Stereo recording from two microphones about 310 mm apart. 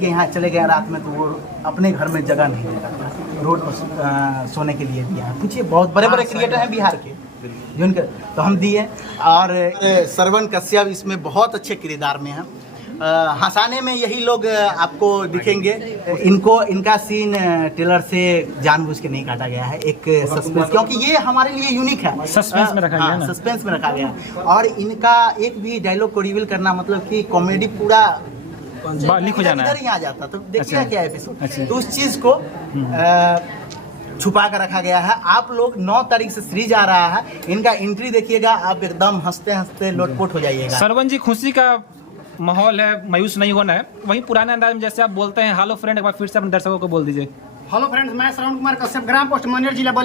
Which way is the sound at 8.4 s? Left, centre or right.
Centre.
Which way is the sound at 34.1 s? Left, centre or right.
Centre.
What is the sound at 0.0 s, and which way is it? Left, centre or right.
A man's voice, centre.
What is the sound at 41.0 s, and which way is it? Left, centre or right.
Speech, left.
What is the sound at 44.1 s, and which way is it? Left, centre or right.
A man's voice, left.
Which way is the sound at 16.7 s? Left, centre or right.
Centre.